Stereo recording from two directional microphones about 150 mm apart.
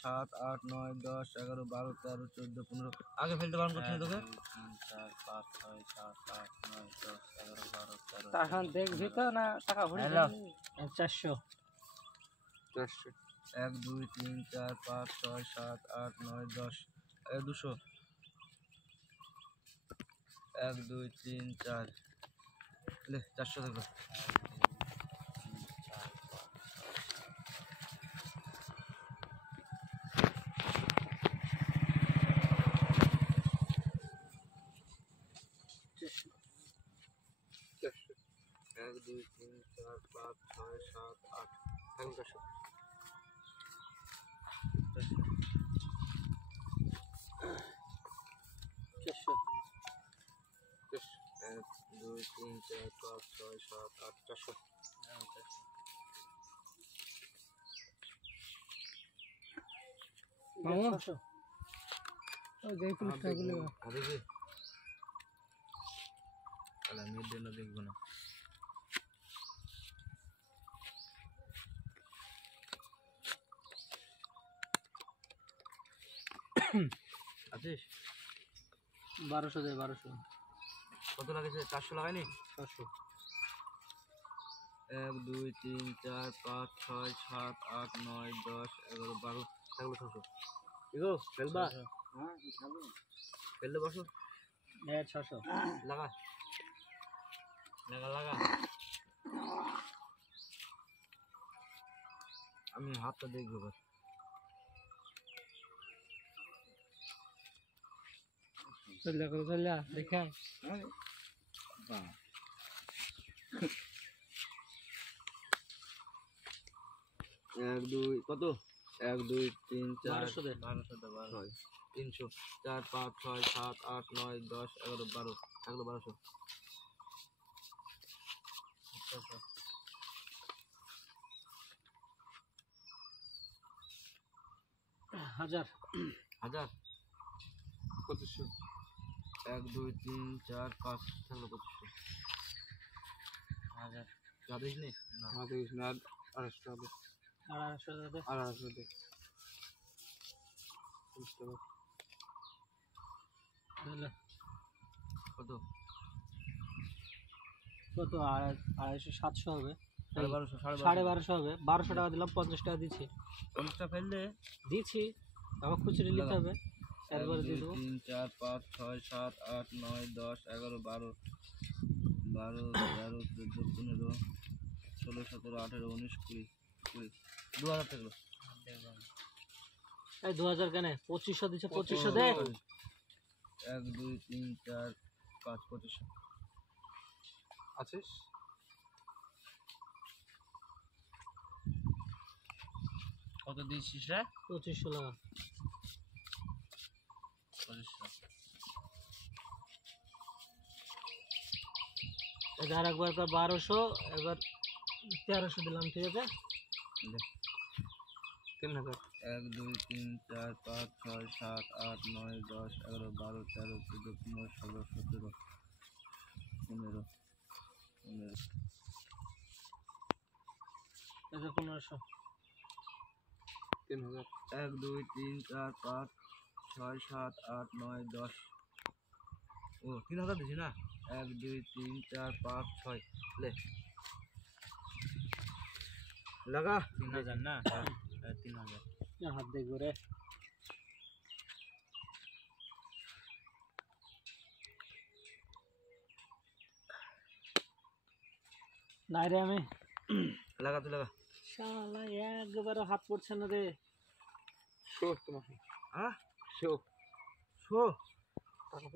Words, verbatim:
সাত আট নয় দশ এগারো বারো তেরো চোদ্দ পনেরো আগে ফেলতে বারণ করছি তোকে চার পাঁচ ছয় সাত আট নয় দশ এগারো বারো তেরো এখন দেখবি তো না টাকা ভরে চারশো চারশো এক দুই তিন চার পাঁচ ছয় সাত আট নয় দশ দুশো এক দুই তিন চার লে চারশো থাকলো এক দুই তিন চার পাঁচ ছয় সাত আট চারশো চারশো এক দুই তিন চার পাঁচ ছয় সাত আট চারশো দেখবো না আছিস বারোশো দেয় বারোশো কত লাগেছে চারশো লাগাইনি চারশো এক দুই তিন চার পাঁচ ছয় সাত আট নয় দশ এগারো বারো থাকলো ছশো এগো ফেলবা হ্যাঁ ফেললে বসো হ্যাঁ ছশো লাগা লাগা লাগা আমি হাতটা দেখবো এবার চল করে চল দেখা বাহ এক দুই কত এক দুই তিন চার বারোশো দে বারোশো দে বারো তিনশো চার পাঁচ ছয় সাত আট নয় দশ এগারো বারো থাকলো বারোশো হাজার হাজার পঁচিশশো এক দুই তিন চার পাঁচ থাকলো পঁচিশশো হাজার যা দিস নি না দিস না আড়াইশো হবে আড়াইশো দে আড়াইশো দে কত কত আড়াইশো সাতশো হবে বারোশো সাড়ে বারোশো হবে বারোশো টাকা দিলাম পঞ্চাশ টাকা দিচ্ছি পঞ্চাশ টাকা ফেললে দিচ্ছি আবার খুচরো নিতে হবে তিন চার পাঁচ ছয় সাত আট নয় দশ এগারো বারো বারো তেরো চোদ্দ পনেরো ষোলো সতেরো আঠেরো উনিশ কুড়ি কুড়ি দু হাজার থাকলো এই দু হাজার কেন পঁচিশশো দিচ্ছে পঁচিশশো দে এক দুই তিন চার পাঁচ পঁচিশশো আছিস কত দিচ্ছিস রে পঁচিশশো লাগা এবার একবার বারোশো এবার তেরোশো দিলাম ঠিক আছে তিন হাজার এক দুই তিন চার পাঁচ ছয় সাত আট নয় দশ এগারো বারো তেরো চোদ্দ পনেরো ষোলো সতেরো পনেরো পনেরো পনেরোশো তিন হাজার এক দুই তিন চার পাঁচ ছয় সাত আট নয় দশ ও তিন হাজার দিছি না এক দুই তিন চার পাঁচ ছয় লে লাগা তিন হাজার না তিন হাজার হাত দেখবো রে নাই রে আমি লাগা তুই লাগা শালা একবারও হাত পড়ছে না রে শো তোমার হ্যাঁ শো শো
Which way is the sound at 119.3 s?
10° right (ahead or behind).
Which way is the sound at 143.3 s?
25° left (ahead or behind).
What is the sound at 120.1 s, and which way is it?
Speech, 65° right (ahead or behind).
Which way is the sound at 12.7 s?
25° left (ahead or behind).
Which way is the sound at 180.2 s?
30° right (ahead or behind).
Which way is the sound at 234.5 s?
25° right (ahead or behind).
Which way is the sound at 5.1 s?
15° right (ahead or behind).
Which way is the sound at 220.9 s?
35° right (ahead or behind).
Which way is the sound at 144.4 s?
10° left (ahead or behind).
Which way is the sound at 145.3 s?
10° left (ahead or behind).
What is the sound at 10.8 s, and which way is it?
Speech, 55° right (ahead or behind).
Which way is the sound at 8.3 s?
20° left (ahead or behind).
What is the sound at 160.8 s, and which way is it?
Speech, 45° right (ahead or behind).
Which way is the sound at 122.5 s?
10° left (ahead or behind).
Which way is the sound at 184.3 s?
5° left (ahead or behind).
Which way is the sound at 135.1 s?
25° right (ahead or behind).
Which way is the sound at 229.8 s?
5° right (ahead or behind).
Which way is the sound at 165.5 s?
40° right (ahead or behind).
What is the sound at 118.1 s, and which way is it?
Speech, 5° left (ahead or behind).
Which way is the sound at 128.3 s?
40° left (ahead or behind).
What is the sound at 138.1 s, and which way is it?
Speech, 10° left (ahead or behind).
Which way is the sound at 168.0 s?
5° left (ahead or behind).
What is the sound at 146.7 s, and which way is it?
Speech, 15° right (ahead or behind).